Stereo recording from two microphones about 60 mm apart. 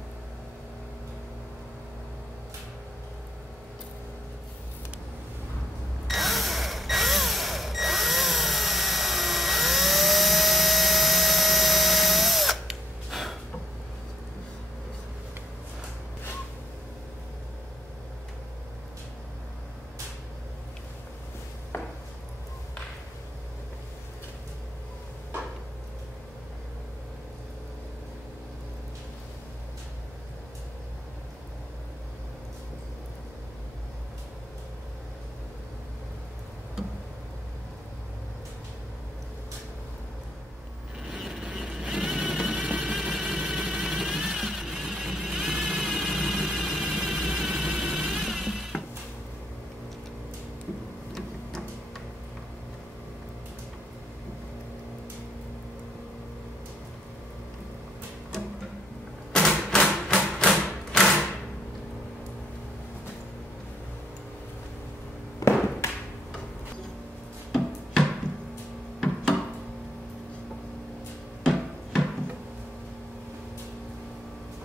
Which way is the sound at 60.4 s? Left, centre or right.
Centre.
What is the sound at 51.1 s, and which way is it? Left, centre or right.
Tick-tock, centre.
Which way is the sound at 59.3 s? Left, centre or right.
Centre.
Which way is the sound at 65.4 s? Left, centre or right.
Left.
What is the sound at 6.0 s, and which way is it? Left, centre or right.
Gasp, centre.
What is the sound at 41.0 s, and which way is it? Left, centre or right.
Vehicle, centre.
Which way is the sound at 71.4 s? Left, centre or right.
Centre.